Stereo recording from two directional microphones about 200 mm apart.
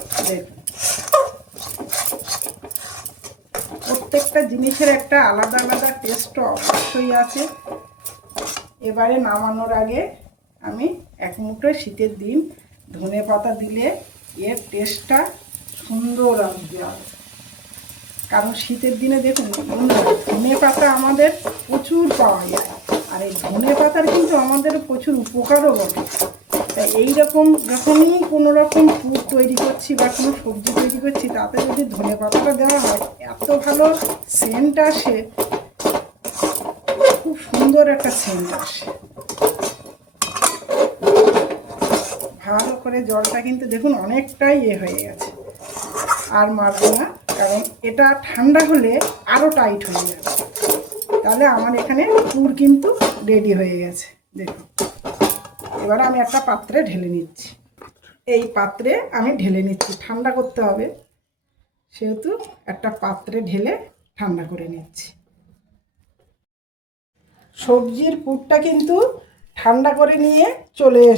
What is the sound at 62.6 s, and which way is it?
A woman's voice, 55° right (ahead or behind).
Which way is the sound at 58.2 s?
55° right (ahead or behind).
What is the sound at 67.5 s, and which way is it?
Speech, 25° left (ahead or behind).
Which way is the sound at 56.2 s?
55° right (ahead or behind).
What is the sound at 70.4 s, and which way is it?
Speech, 25° left (ahead or behind).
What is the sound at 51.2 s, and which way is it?
Dishes, 60° right (ahead or behind).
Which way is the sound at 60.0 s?
55° right (ahead or behind).